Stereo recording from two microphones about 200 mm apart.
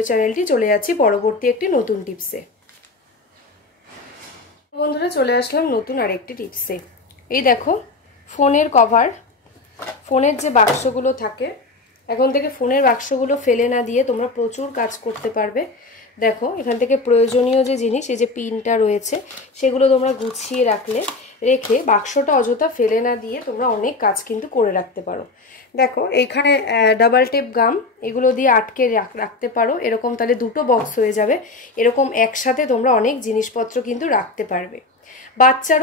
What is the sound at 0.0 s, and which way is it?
Speech, 40° left (ahead or behind).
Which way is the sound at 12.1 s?
50° left (ahead or behind).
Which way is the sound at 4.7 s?
55° left (ahead or behind).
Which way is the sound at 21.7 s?
40° left (ahead or behind).